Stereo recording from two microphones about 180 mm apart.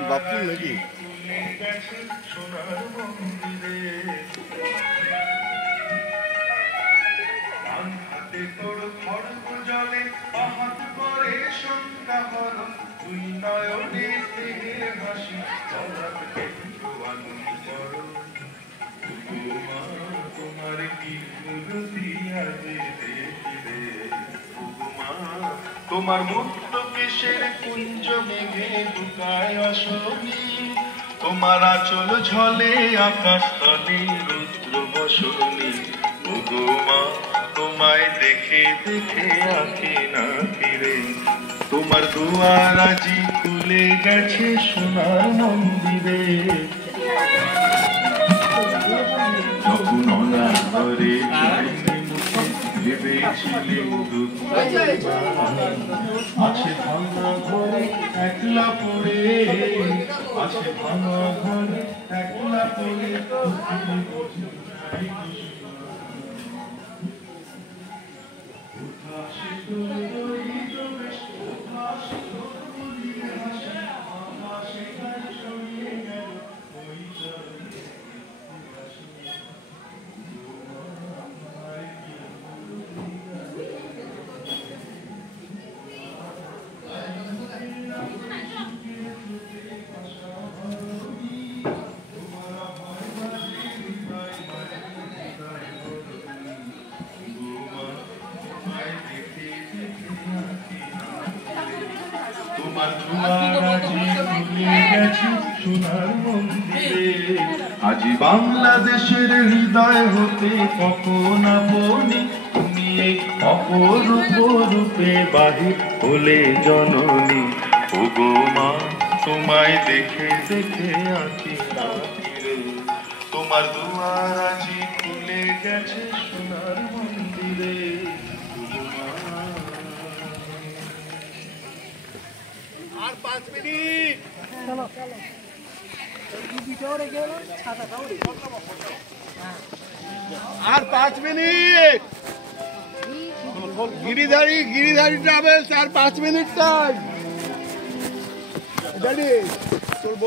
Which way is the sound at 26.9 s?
10° left (ahead or behind).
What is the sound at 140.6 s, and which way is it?
Speech, 70° right (ahead or behind).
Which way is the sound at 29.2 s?
30° left (ahead or behind).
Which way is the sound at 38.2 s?
45° right (ahead or behind).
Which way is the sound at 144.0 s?
70° right (ahead or behind).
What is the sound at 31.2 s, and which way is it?
Music, 20° left (ahead or behind).